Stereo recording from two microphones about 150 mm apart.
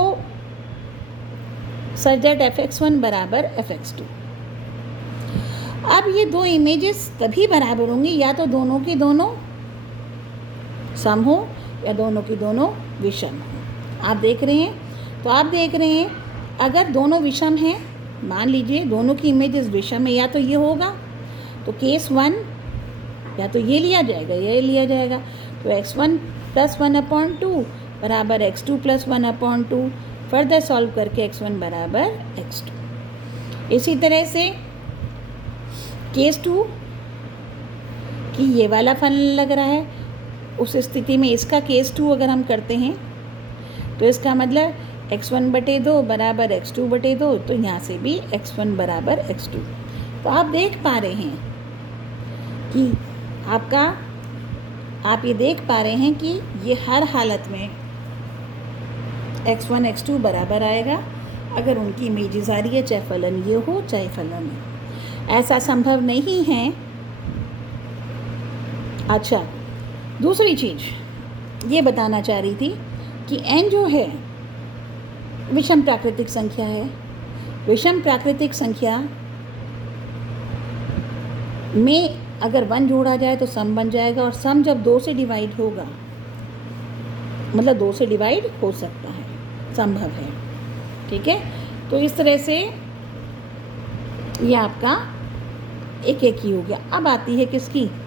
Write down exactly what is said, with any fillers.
Such that F x one बराबर F x to. अब ये दो इमेजेस तभी बराबर होंगी या तो दोनों की दोनों सम हो या दोनों की दोनों विषम हो। आप देख रहे हैं, तो आप देख रहे हैं अगर दोनों विषम हैं, मान लीजिए दोनों की इमेजेस विषम है, या तो ये होगा तो केस वन या तो ये लिया जाएगा ये लिया जाएगा, तो x one plus one upon two बराबर x two plus one upon two, further solve करके एक्स वन बराबर एक्स टू। इसी तरह से केस टू कि ये वाला फलन लग रहा है, उस स्थिति में इसका केस टू अगर हम करते हैं तो इसका मतलब एक्स वन बटे दो बराबर एक्स टू बटे दो, तो यहाँ से भी एक्स वन बराबर एक्स टू। तो आप देख पा रहे हैं कि आपका आप ये देख पा रहे हैं कि ये हर हालत में एक्स वन एक्स टू बराबर आएगा अगर उनकी इमेजेस आ रही है, चाहे फलन ये हो चाहे फलन हो। ऐसा संभव नहीं है। अच्छा, दूसरी चीज़ ये बताना चाह रही थी कि n जो है विषम प्राकृतिक संख्या है। विषम प्राकृतिक संख्या में अगर वन जोड़ा जाए तो सम बन जाएगा, और सम जब दो से डिवाइड होगा मतलब दो से डिवाइड हो सकता है, संभव है। ठीक है, तो इस तरह से ये आपका एक एक ही हो गया। अब आती है किसकी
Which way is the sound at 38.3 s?
40° right (ahead or behind).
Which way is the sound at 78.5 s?
35° right (ahead or behind).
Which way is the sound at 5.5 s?
35° right (ahead or behind).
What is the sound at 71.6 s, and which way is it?
A woman's voice, 45° right (ahead or behind).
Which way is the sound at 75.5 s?
30° right (ahead or behind).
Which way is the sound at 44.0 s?
35° right (ahead or behind).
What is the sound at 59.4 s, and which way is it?
A woman's voice, 50° right (ahead or behind).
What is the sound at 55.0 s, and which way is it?
A woman's voice, 35° right (ahead or behind).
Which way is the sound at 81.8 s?
30° right (ahead or behind).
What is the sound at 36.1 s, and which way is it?
Speech, 35° right (ahead or behind).